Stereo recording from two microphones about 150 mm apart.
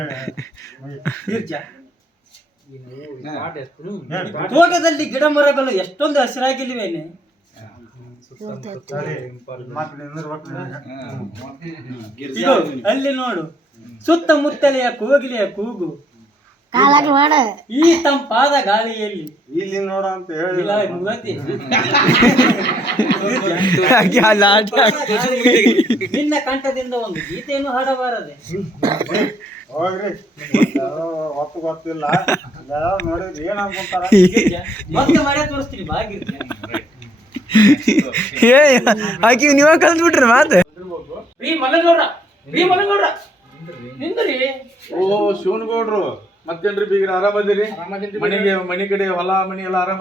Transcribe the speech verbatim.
ತೋಟದಲ್ಲಿ ಗಿಡ ಮರಗಳು ಎಷ್ಟೊಂದು ಹಸಿರಾಗಿಲ್ವೇನೆ. ಅಲ್ಲಿ ನೋಡು, ಸುತ್ತಮುತ್ತಲೆಯ ಕೋಗಿಲೆಯ ಕೂಗು, ಈ ತಂಪಾದ ಗಾಳಿಯಲ್ಲಿ ಇಲ್ಲಿ ನೋಡ ಅಂತ ಹೇಳಿ ನಿನ್ನ ಕಂಠದಿಂದ ಒಂದು ಗೀತೆಯನ್ನು ಹಾಡಬಾರದೆ? ಹೊತ್ತು ಗೊತ್ತಿಲ್ಲ ನೋಡಿದ್ರೆ ಏನ್ ಅನ್ಕೊಂತಾರ. ಮತ್ತೆ ಮಾಡೇ ತೋರಿಸ್ತೀನಿ ಬಾಗಿರ್ತೀನಿ. ಆಕಿ ನೀವ ಕಲ್ತ್ಬಿಟ್ರಿ ಮಾತು. ರೀ ಮಲ್ಲಗೌಡ್ರ, ರೀ ಮಲ್ಲಗೌಡ್ರ ನಿಂದ್ರಿ. ಓ ಶಿವನಗೌಡ್ರು, ಮತ್ತೇನ್ರಿ ಬೀಗ್ರ ಆರಾಮದಿರಿ? ಮನೆಗೆ ಮನೆ ಕಡೆ ಹೊಲ ಮನಿ ಎಲ್ಲ ಆರಾಮ?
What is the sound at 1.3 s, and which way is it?
Speech, centre (ahead or behind).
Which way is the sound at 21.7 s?
90° left.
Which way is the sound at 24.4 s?
35° left (ahead or behind).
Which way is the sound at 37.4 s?
30° left (ahead or behind).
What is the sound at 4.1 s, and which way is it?
A man's voice, 15° left (ahead or behind).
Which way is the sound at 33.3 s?
20° left (ahead or behind).